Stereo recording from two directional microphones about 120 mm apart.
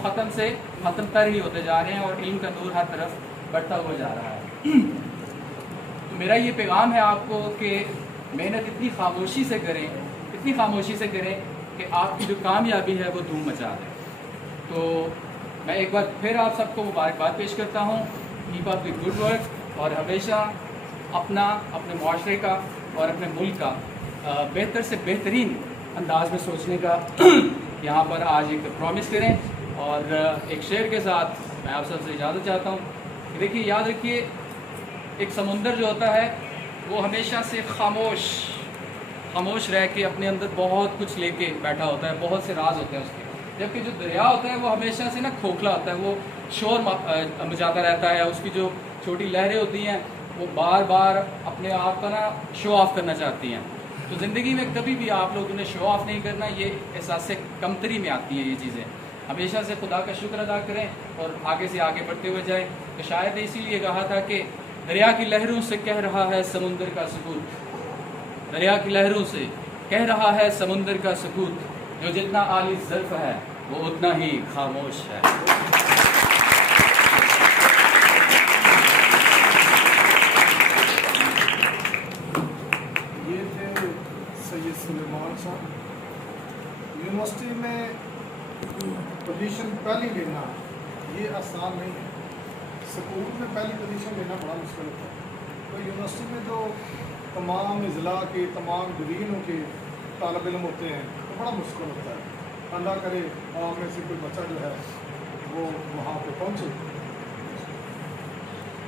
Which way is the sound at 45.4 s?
15° right (ahead or behind).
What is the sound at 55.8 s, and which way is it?
A man's voice, 15° right (ahead or behind).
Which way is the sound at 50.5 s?
Centre (ahead or behind).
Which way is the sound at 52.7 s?
Centre (ahead or behind).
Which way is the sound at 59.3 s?
15° right (ahead or behind).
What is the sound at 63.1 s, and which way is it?
A man's voice, 5° right (ahead or behind).